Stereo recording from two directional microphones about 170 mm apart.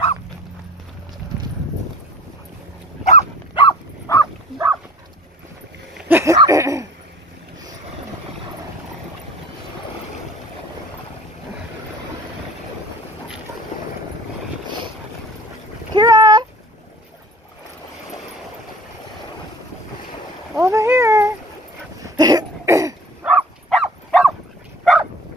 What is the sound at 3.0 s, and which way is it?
Dog, 45° left (ahead or behind).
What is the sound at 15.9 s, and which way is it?
Boat, 25° right (ahead or behind).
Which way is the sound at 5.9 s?
10° right (ahead or behind).